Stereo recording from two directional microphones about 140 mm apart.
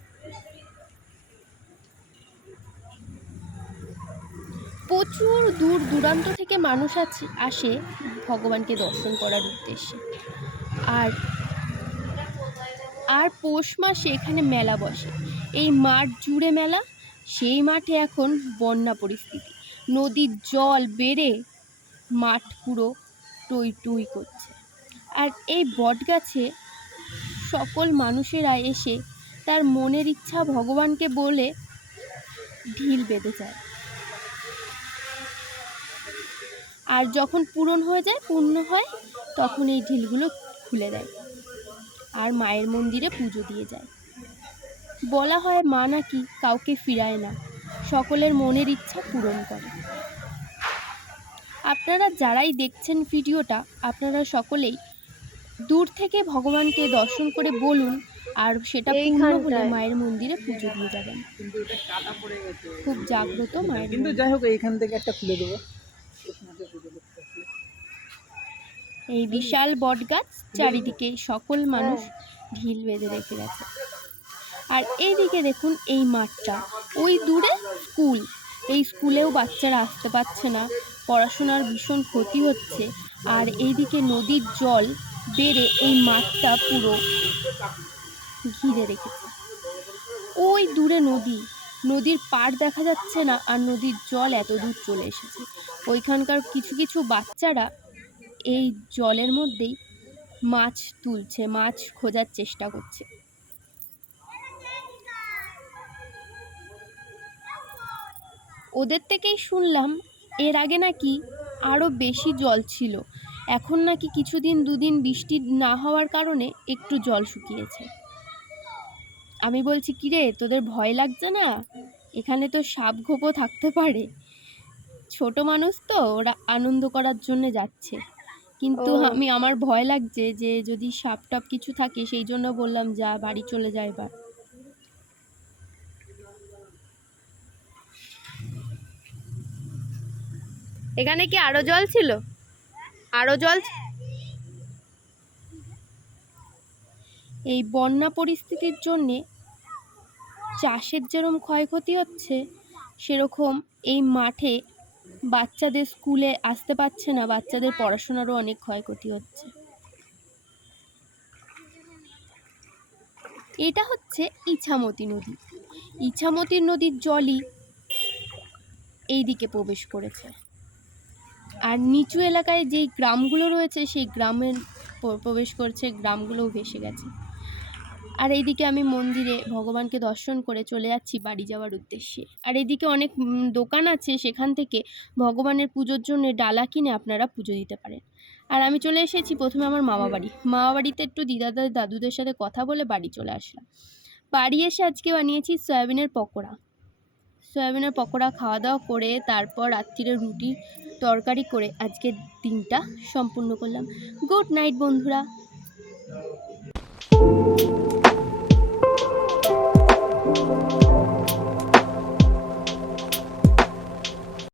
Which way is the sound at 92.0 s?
40° right (ahead or behind).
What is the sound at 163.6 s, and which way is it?
Speech, 35° right (ahead or behind).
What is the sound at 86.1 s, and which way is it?
Speech, 40° right (ahead or behind).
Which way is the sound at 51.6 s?
40° right (ahead or behind).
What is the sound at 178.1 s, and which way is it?
Speech, 40° right (ahead or behind).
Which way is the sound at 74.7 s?
40° right (ahead or behind).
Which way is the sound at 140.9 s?
15° right (ahead or behind).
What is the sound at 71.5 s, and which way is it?
Speech, 40° right (ahead or behind).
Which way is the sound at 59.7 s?
40° right (ahead or behind).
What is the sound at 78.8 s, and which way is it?
Speech, 40° right (ahead or behind).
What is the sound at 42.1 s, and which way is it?
Speech, 45° right (ahead or behind).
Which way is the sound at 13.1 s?
40° right (ahead or behind).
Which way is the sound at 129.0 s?
45° right (ahead or behind).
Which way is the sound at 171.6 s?
40° right (ahead or behind).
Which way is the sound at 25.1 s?
45° right (ahead or behind).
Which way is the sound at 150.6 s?
45° right (ahead or behind).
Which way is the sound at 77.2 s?
40° right (ahead or behind).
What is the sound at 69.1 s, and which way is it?
A woman's voice, 45° right (ahead or behind).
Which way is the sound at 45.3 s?
40° right (ahead or behind).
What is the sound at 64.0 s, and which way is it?
Speech, 30° left (ahead or behind).